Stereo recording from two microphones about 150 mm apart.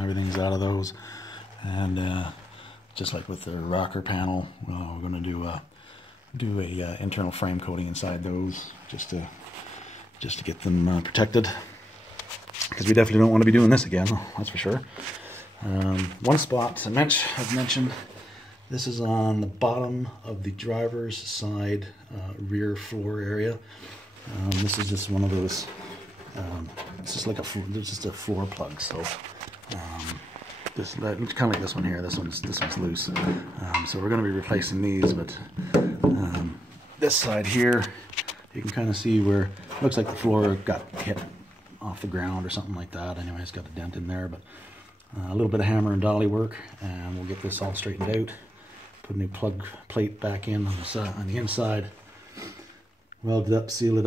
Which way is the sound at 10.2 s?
45° left (ahead or behind).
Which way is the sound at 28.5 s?
5° right (ahead or behind).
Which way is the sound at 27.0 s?
25° right (ahead or behind).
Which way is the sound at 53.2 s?
25° right (ahead or behind).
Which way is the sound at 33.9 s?
15° right (ahead or behind).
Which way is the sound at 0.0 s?
30° left (ahead or behind).